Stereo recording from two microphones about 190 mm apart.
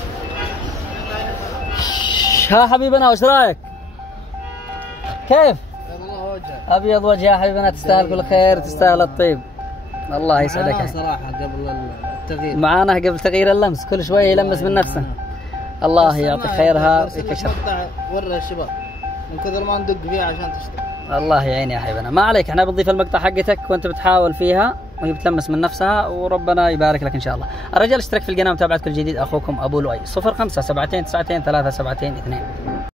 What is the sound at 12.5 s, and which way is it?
Speech, centre (ahead or behind).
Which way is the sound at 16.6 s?
5° right (ahead or behind).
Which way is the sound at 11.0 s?
50° left (ahead or behind).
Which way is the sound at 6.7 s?
30° left (ahead or behind).